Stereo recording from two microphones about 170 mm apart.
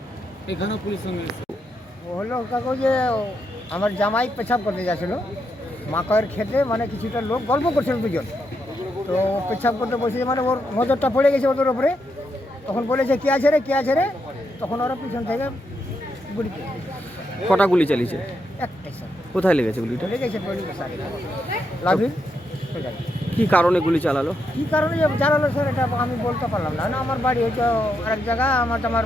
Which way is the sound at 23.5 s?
10° left (ahead or behind).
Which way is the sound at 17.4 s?
5° left (ahead or behind).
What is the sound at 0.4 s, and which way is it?
Speech, 90° left.